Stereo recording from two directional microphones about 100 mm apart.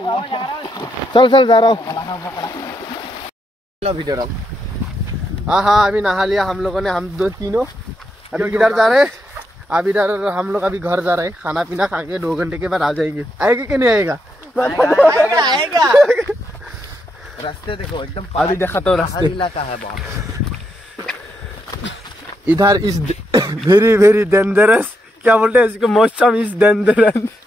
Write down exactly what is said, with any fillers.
चल चल जा रहा हूँ वीडियो। हाँ हाँ अभी नहा लिया हम लोगों ने, हम दो तीनों अभी किधर जा रहे हैं? अभी इधर हम लोग अभी घर जा रहे हैं, खाना पीना खा के दो घंटे के बाद आ जाएंगे। आएगा कि नहीं आएगा? आएगा, आएगा। रास्ते देखो एकदम अभी देखा तो रास्ते इलाका है बहुत इधर इस वेरी वेरी डेंजरस, क्या बोलते हैं इसको, मौसम इज डेंजरस।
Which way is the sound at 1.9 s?
40° left (ahead or behind).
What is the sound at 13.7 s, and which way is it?
Speech, 15° right (ahead or behind).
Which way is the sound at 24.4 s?
15° right (ahead or behind).